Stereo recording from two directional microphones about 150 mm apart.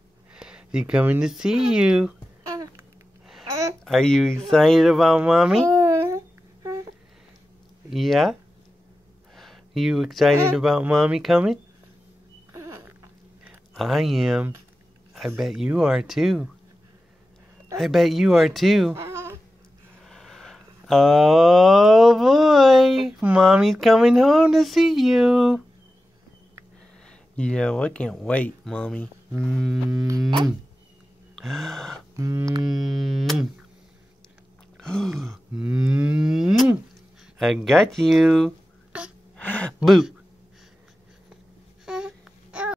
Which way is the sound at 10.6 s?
5° right (ahead or behind).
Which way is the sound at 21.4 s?
Centre (ahead or behind).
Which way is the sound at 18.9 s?
15° right (ahead or behind).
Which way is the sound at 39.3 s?
10° left (ahead or behind).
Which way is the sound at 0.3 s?
5° right (ahead or behind).